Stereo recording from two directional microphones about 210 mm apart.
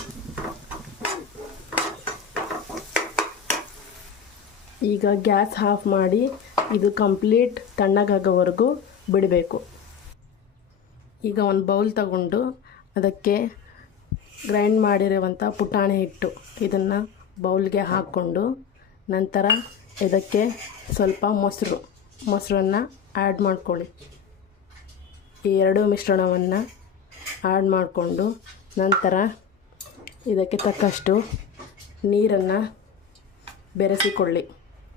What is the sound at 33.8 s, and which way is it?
Speech, 55° left (ahead or behind).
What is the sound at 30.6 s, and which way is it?
Speech, 35° left (ahead or behind).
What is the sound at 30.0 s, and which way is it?
Dishes, 30° left (ahead or behind).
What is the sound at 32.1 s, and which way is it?
Speech, 55° left (ahead or behind).